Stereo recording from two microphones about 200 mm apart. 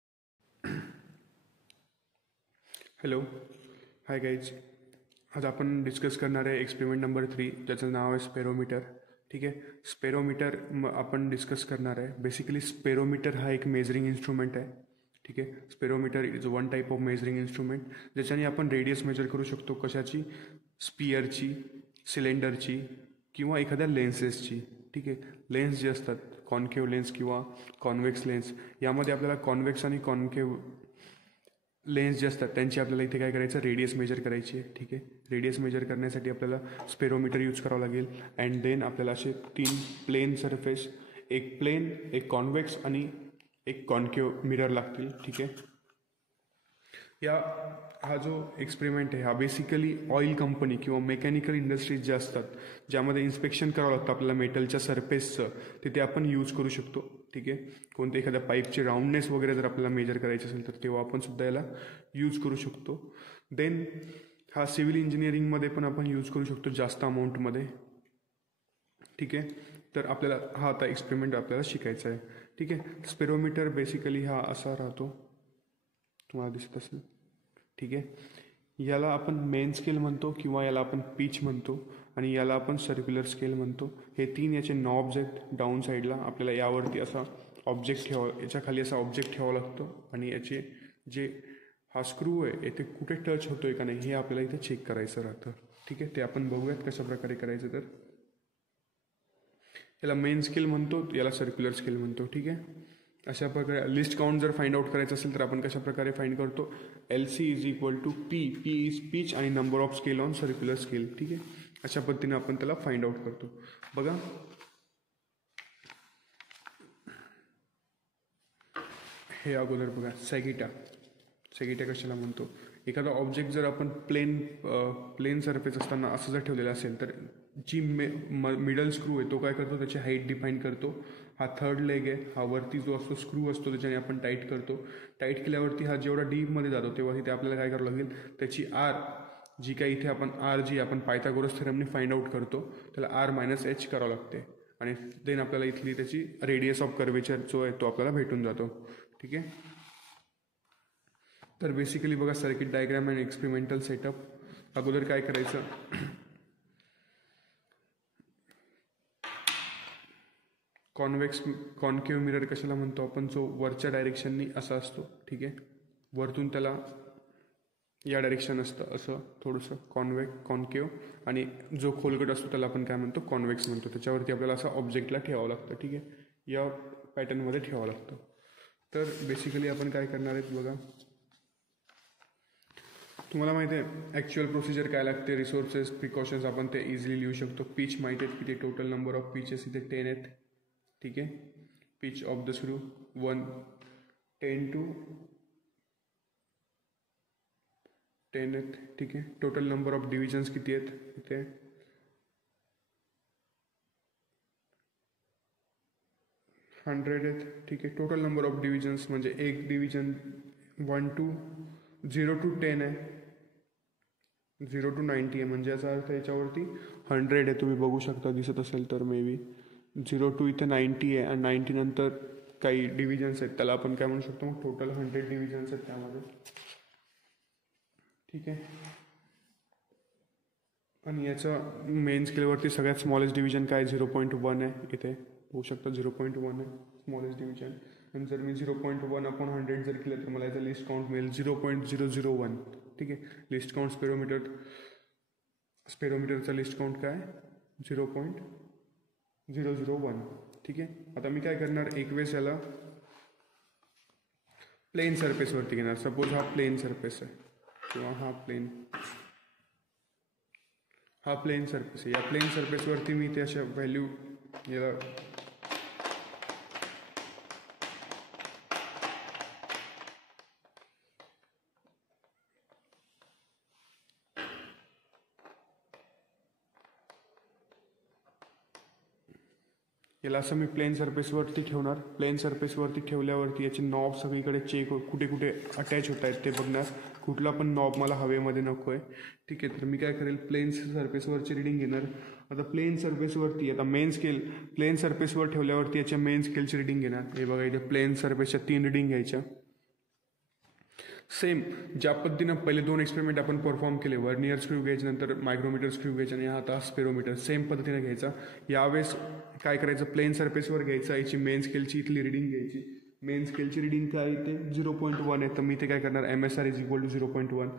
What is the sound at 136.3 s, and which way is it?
A man's voice, 55° right (ahead or behind).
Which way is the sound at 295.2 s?
40° right (ahead or behind).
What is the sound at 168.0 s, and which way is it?
A man's voice, 45° right (ahead or behind).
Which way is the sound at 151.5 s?
60° right (ahead or behind).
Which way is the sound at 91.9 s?
45° right (ahead or behind).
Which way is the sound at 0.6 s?
55° right (ahead or behind).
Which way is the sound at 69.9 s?
55° right (ahead or behind).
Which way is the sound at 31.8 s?
50° right (ahead or behind).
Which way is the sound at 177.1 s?
40° right (ahead or behind).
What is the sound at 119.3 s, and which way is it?
A man's voice, 55° right (ahead or behind).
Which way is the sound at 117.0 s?
60° right (ahead or behind).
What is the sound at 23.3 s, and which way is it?
A man's voice, 55° right (ahead or behind).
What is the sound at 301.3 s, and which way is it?
A man's voice, 55° right (ahead or behind).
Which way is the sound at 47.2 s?
60° right (ahead or behind).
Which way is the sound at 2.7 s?
50° right (ahead or behind).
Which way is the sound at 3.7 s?
55° right (ahead or behind).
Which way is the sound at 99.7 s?
55° right (ahead or behind).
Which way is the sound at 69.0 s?
55° right (ahead or behind).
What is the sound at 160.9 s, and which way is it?
A man's voice, 55° right (ahead or behind).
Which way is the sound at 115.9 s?
Centre (ahead or behind).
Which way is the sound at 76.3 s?
40° right (ahead or behind).